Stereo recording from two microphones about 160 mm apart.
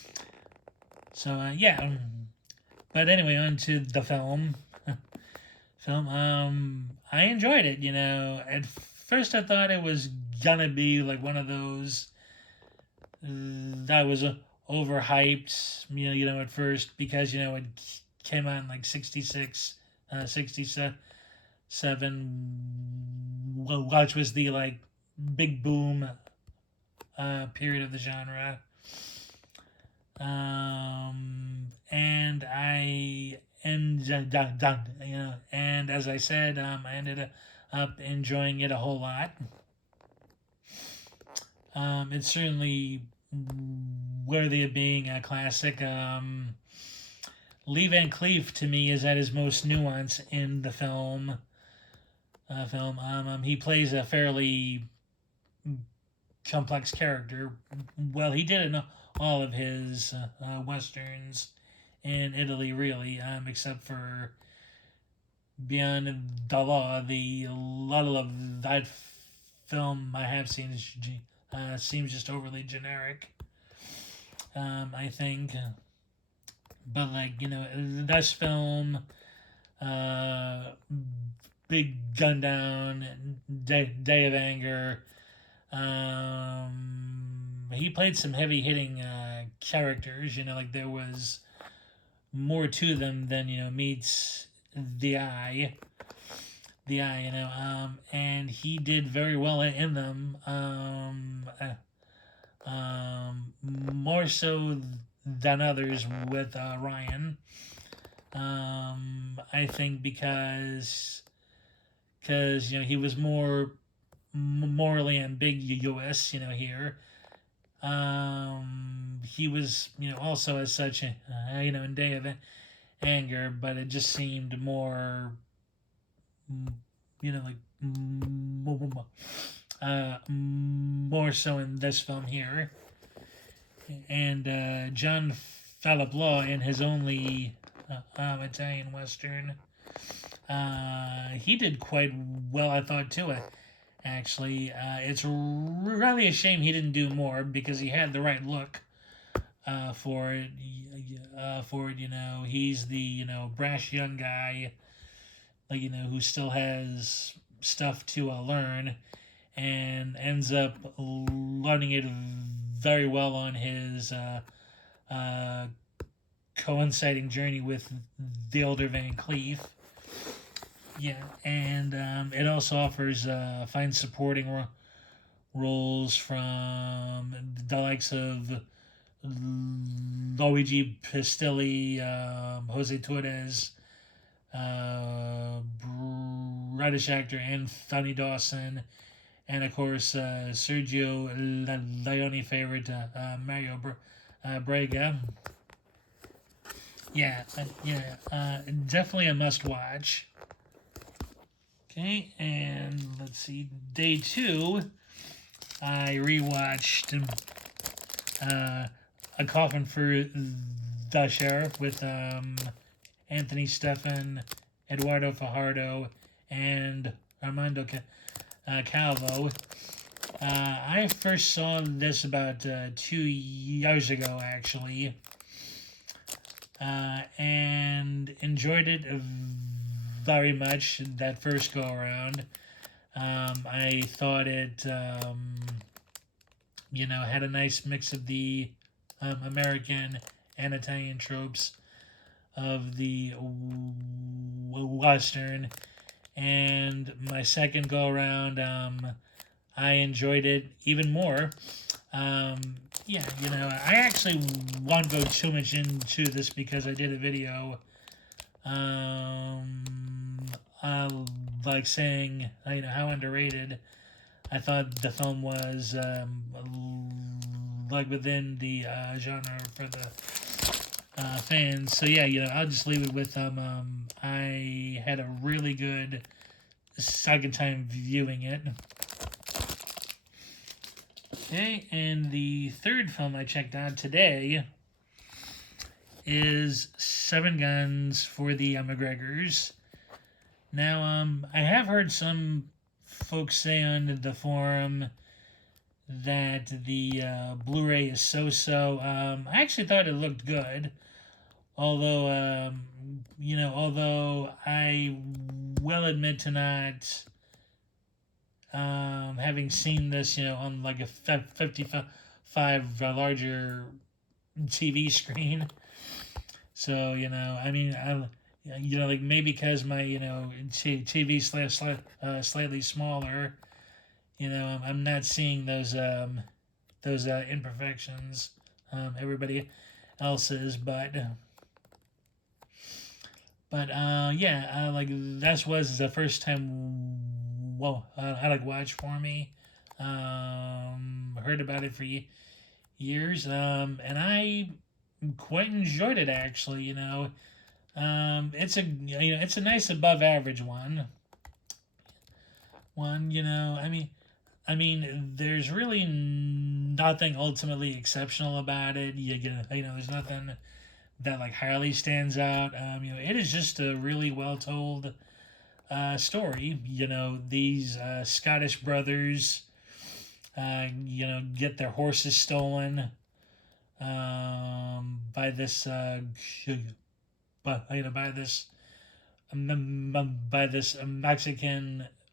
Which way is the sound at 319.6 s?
15° left (ahead or behind).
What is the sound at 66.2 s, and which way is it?
Speech, 15° left (ahead or behind).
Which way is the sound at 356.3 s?
10° left (ahead or behind).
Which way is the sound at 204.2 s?
10° left (ahead or behind).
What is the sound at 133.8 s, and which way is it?
Speech, 10° left (ahead or behind).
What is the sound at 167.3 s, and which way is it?
Speech, 10° left (ahead or behind).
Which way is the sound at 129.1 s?
10° left (ahead or behind).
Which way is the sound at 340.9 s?
15° left (ahead or behind).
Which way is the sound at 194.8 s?
10° left (ahead or behind).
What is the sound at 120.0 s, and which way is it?
Speech, 15° left (ahead or behind).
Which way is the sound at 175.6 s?
10° left (ahead or behind).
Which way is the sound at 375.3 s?
15° left (ahead or behind).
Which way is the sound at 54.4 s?
30° right (ahead or behind).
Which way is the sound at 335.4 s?
10° left (ahead or behind).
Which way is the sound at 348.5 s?
15° left (ahead or behind).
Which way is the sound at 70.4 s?
10° left (ahead or behind).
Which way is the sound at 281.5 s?
10° left (ahead or behind).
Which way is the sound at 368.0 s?
10° left (ahead or behind).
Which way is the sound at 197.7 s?
10° left (ahead or behind).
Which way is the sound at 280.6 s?
45° right (ahead or behind).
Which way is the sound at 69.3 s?
10° left (ahead or behind).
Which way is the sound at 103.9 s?
10° left (ahead or behind).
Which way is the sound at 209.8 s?
10° left (ahead or behind).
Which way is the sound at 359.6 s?
15° left (ahead or behind).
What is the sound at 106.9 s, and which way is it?
Speech, 15° left (ahead or behind).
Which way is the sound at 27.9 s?
10° left (ahead or behind).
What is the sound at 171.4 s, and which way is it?
Speech, 10° left (ahead or behind).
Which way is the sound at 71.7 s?
10° left (ahead or behind).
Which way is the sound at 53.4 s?
10° left (ahead or behind).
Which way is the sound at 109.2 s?
15° left (ahead or behind).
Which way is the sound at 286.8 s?
10° left (ahead or behind).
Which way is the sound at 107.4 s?
10° left (ahead or behind).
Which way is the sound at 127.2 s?
10° left (ahead or behind).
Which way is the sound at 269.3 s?
35° right (ahead or behind).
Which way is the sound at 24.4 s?
10° left (ahead or behind).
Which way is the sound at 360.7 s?
15° left (ahead or behind).